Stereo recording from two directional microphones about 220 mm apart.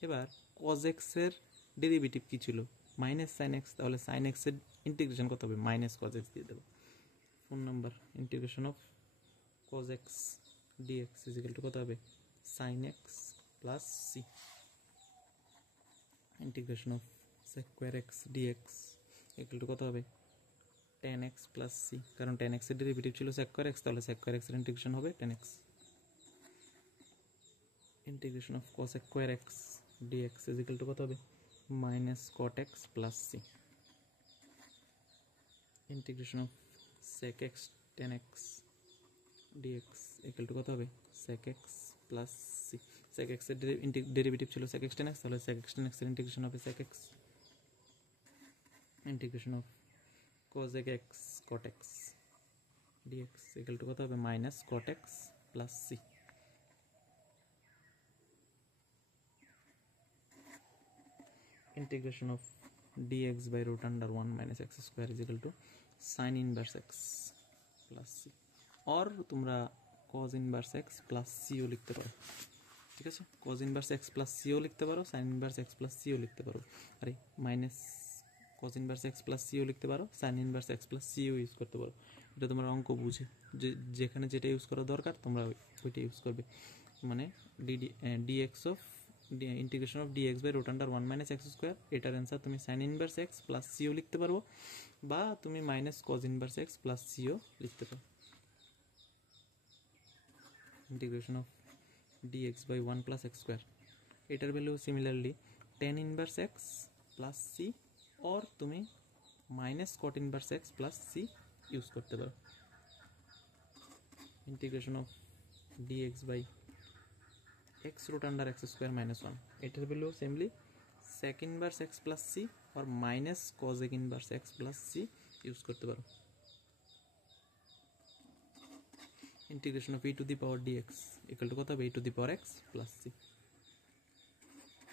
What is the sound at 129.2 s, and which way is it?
Speech, 45° left (ahead or behind).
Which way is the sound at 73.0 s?
45° left (ahead or behind).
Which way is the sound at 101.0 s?
40° left (ahead or behind).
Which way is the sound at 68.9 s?
45° left (ahead or behind).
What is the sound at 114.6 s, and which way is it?
Speech, 45° left (ahead or behind).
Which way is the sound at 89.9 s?
45° left (ahead or behind).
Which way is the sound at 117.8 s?
45° left (ahead or behind).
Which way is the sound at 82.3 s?
45° left (ahead or behind).